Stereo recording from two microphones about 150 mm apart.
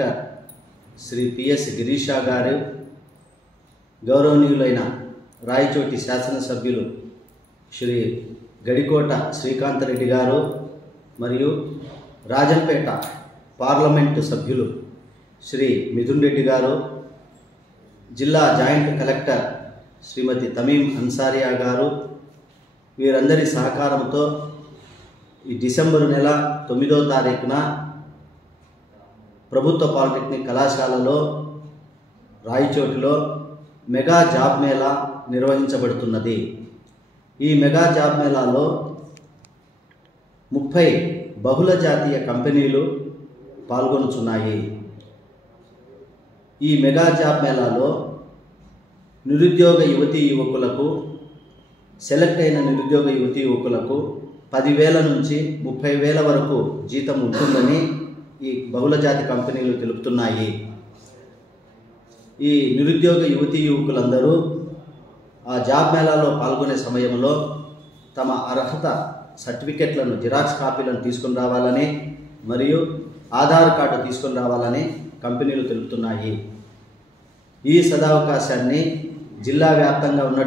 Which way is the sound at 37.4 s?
20° left (ahead or behind).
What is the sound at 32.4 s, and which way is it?
A man's voice, 20° left (ahead or behind).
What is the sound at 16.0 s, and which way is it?
A man's voice, 20° left (ahead or behind).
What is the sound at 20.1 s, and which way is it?
A man's voice, 20° left (ahead or behind).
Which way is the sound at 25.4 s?
20° left (ahead or behind).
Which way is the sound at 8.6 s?
20° left (ahead or behind).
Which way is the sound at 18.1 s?
20° left (ahead or behind).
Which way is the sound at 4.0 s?
20° left (ahead or behind).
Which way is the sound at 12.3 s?
25° left (ahead or behind).